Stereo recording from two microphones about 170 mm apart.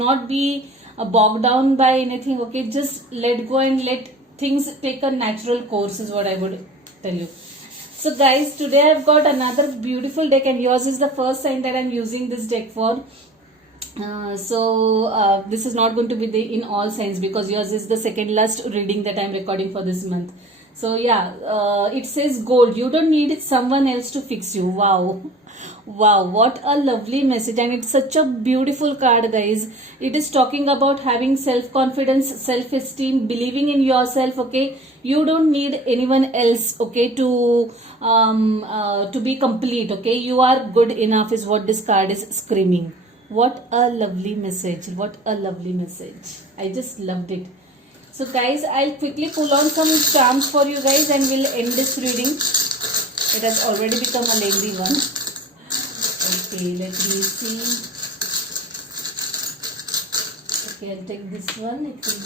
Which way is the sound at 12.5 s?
40° right (ahead or behind).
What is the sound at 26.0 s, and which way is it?
A woman's voice, 45° right (ahead or behind).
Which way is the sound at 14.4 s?
35° right (ahead or behind).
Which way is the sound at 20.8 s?
40° right (ahead or behind).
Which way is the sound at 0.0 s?
40° right (ahead or behind).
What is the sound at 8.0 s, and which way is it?
A woman's voice, 35° right (ahead or behind).